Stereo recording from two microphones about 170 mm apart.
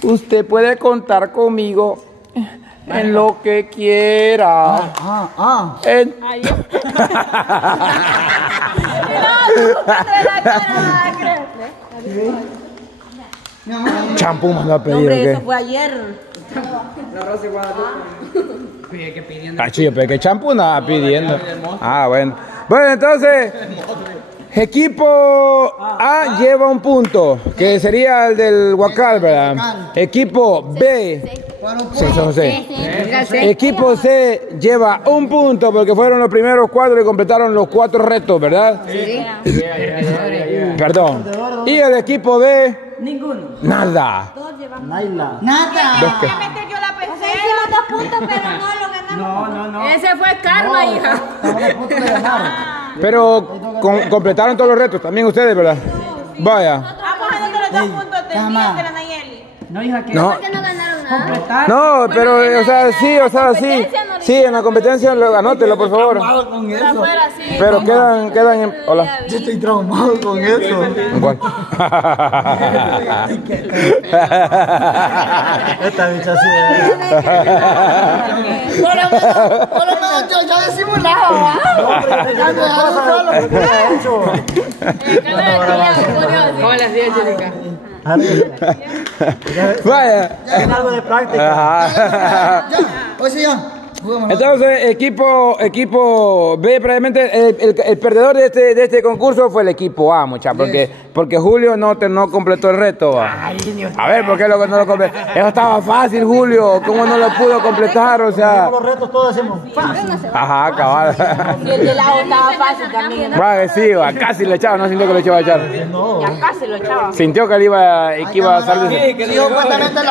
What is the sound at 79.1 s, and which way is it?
A man's voice, 25° left (ahead or behind).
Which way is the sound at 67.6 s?
25° left (ahead or behind).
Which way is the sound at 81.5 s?
5° right (ahead or behind).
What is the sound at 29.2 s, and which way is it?
A man's voice, 30° left (ahead or behind).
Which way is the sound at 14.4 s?
35° left (ahead or behind).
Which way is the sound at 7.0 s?
10° left (ahead or behind).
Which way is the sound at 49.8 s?
70° right (ahead or behind).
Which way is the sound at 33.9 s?
35° left (ahead or behind).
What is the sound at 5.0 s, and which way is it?
Speech, 25° left (ahead or behind).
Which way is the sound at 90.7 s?
10° right (ahead or behind).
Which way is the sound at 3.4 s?
10° right (ahead or behind).